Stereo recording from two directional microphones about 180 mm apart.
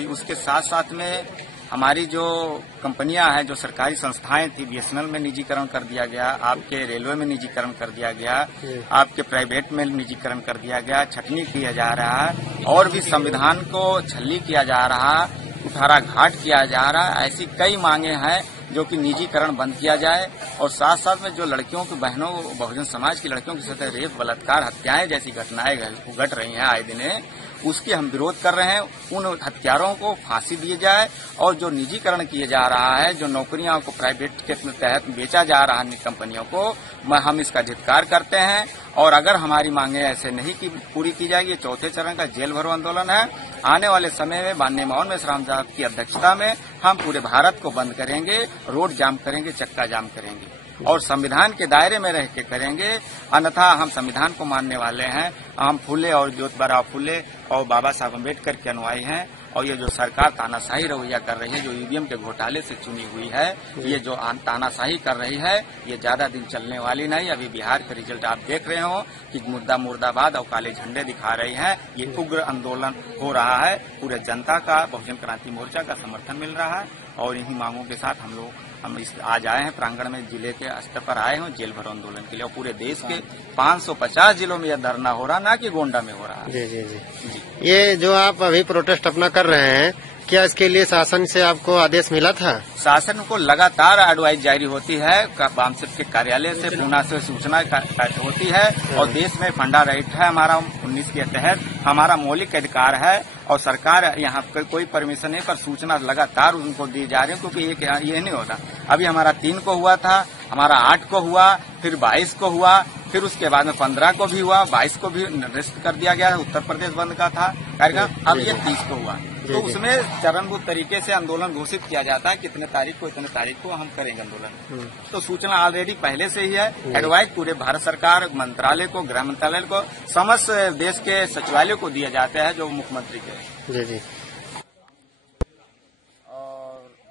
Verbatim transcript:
उसके साथ साथ में हमारी जो कंपनियां हैं, जो सरकारी संस्थाएं थी, बीएसएनएल में निजीकरण कर दिया गया, आपके रेलवे में निजीकरण कर दिया गया, आपके प्राइवेट में निजीकरण कर दिया गया, छटनी किया जा रहा है और भी संविधान को छलनी किया जा रहा है, कुठाराघात किया जा रहा है। ऐसी कई मांगे हैं जो कि निजीकरण बंद किया जाए और साथ साथ में जो लड़कियों की बहनों, बहुजन समाज की लड़कियों की सतह रेप, बलात्कार, हत्याएं जैसी घटनाएं घट रही हैं आए दिन, उसकी हम विरोध कर रहे हैं। उन हत्यारों को फांसी दी जाए और जो निजीकरण किया जा रहा है, जो नौकरियों को प्राइवेट के तहत बेचा जा रहा है कंपनियों को, हम इसका धिक्कार करते हैं। और अगर हमारी मांगे ऐसे नहीं की पूरी की जाएगी, चौथे चरण का जेल भरो आंदोलन है। आने वाले समय में माननीय मोहन मेश्राम साहब की अध्यक्षता में हम पूरे भारत को बंद करेंगे, रोड जाम करेंगे, चक्का जाम करेंगे और संविधान के दायरे में रह के करेंगे। अन्यथा हम संविधान को मानने वाले हैं। हम फुले और ज्योतिबा फुले और बाबा साहब अम्बेडकर के अनुयायी हैं और ये जो सरकार तानाशाही रवैया कर रही है, जो ईवीएम के घोटाले से चुनी हुई है, ये जो तानाशाही कर रही है, ये ज्यादा दिन चलने वाली नहीं। अभी बिहार के रिजल्ट आप देख रहे हो कि मुद्दा मुर्दाबाद और काले झंडे दिखा रही है। ये उग्र आंदोलन हो रहा है, पूरे जनता का, बहुजन क्रांति मोर्चा का समर्थन मिल रहा है और इन्हीं मांगों के साथ हम लोग हम इस आज आए हैं प्रांगण में, जिले के स्तर पर आए हैं जेल भरो आंदोलन के लिए। और पूरे देश के पाँच सौ पचास जिलों में यह धरना हो रहा, ना कि गोंडा में हो रहा है। जी जी जी जी ये जो आप अभी प्रोटेस्ट अपना कर रहे हैं, क्या इसके लिए शासन से आपको आदेश मिला था? शासन को लगातार एडवाइस जारी होती है, बामसेफ के कार्यालय से, पूना से सूचना होती है और देश में फंडा राइट है हमारा उन्नीस के तहत, हमारा मौलिक अधिकार है और सरकार यहाँ पर कोई परमिशन नहीं, पर सूचना लगातार उनको दी जा रही है। क्योंकि ये, ये नहीं होता, अभी हमारा तीन को हुआ था, हमारा आठ को हुआ, फिर बाईस को हुआ, फिर उसके बाद में पंद्रह को भी हुआ, बाईस को भी निरस्त कर दिया गया, उत्तर प्रदेश बंद का था कार्यक्रम, अब ये तीस को हुआ। तो उसमें चरणबद्ध तरीके से आंदोलन घोषित किया जाता है, कितने तारीख को इतने तारीख को हम करेंगे आंदोलन। तो सूचना ऑलरेडी पहले से ही है। एडवाइस पूरे भारत सरकार, मंत्रालय को, गृह मंत्रालय को, समस्त देश के सचिवालय को दिया जाता है, जो मुख्यमंत्री के। जी जी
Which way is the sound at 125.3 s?
10° right (ahead or behind).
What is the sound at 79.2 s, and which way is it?
A man's voice, 5° right (ahead or behind).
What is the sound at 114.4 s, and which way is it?
A man's voice, centre (ahead or behind).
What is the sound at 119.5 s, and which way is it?
Speech, 10° right (ahead or behind).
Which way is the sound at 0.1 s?
Centre (ahead or behind).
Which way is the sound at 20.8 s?
Centre (ahead or behind).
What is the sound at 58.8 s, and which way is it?
A man's voice, 10° right (ahead or behind).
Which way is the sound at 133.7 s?
10° right (ahead or behind).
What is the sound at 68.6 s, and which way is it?
A man's voice, centre (ahead or behind).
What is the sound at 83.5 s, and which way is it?
A man's voice, centre (ahead or behind).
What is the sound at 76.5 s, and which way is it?
A man's voice, 10° right (ahead or behind).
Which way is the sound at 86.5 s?
10° right (ahead or behind).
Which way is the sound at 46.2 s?
10° right (ahead or behind).